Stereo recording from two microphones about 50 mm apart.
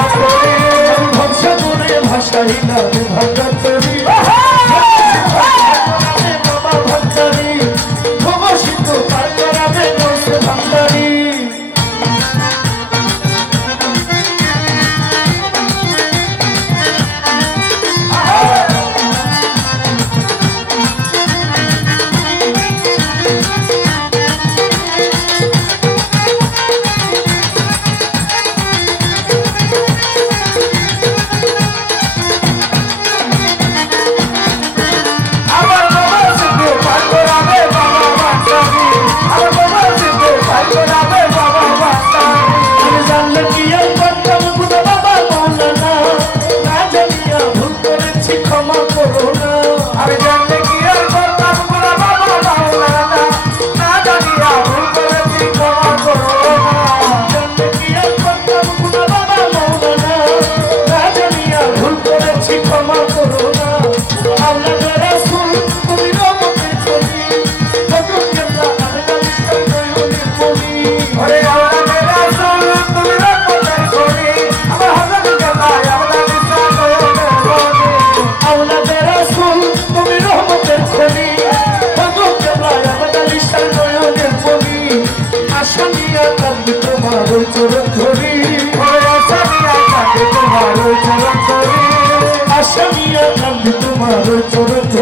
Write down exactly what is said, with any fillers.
তোমার চরণ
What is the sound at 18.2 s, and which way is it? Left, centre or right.
Music, left.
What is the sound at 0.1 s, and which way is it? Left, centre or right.
Music, left.